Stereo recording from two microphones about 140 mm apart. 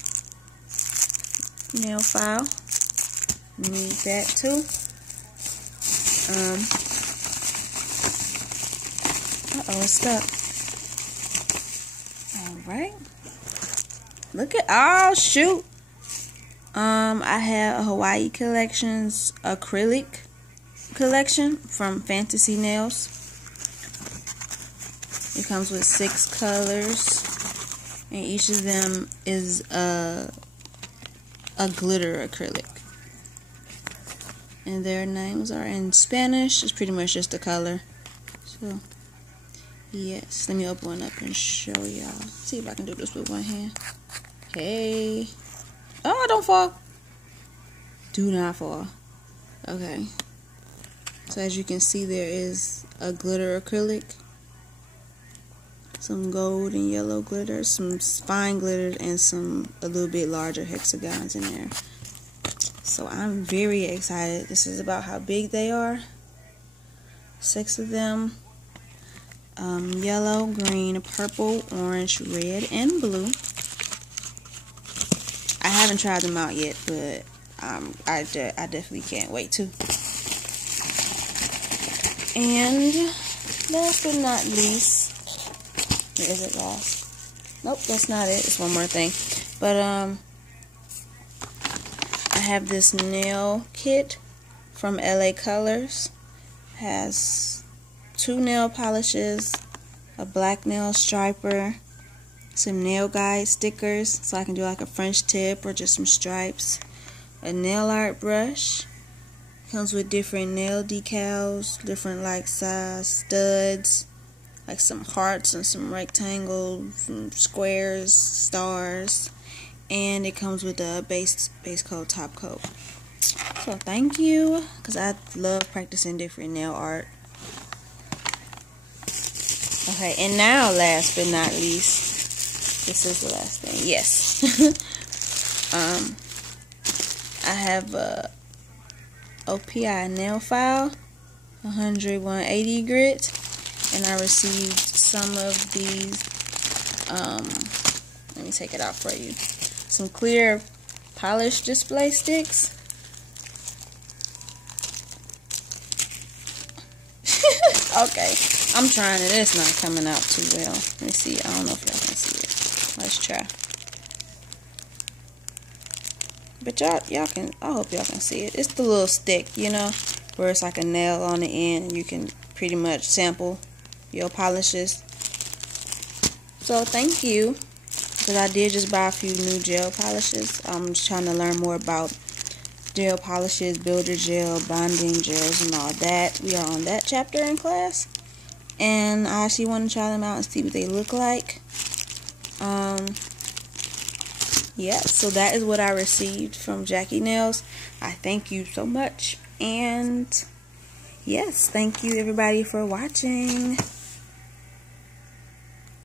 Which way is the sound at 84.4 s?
60° left (ahead or behind).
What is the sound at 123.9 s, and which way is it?
Speech, 5° left (ahead or behind).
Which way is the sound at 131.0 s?
55° left (ahead or behind).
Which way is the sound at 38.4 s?
Centre (ahead or behind).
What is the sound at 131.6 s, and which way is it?
Crumpling, 55° left (ahead or behind).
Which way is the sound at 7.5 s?
75° left (ahead or behind).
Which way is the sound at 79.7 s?
70° left (ahead or behind).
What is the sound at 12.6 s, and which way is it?
Speech, 5° left (ahead or behind).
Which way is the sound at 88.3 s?
70° left (ahead or behind).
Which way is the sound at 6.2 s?
20° left (ahead or behind).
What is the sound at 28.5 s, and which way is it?
Speech, centre (ahead or behind).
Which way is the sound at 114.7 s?
5° left (ahead or behind).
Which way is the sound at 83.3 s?
85° left.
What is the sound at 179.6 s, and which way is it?
Speech, 5° left (ahead or behind).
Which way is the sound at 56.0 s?
Centre (ahead or behind).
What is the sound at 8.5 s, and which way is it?
Crumpling, 60° left (ahead or behind).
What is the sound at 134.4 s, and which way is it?
Speech, centre (ahead or behind).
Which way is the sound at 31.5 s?
Centre (ahead or behind).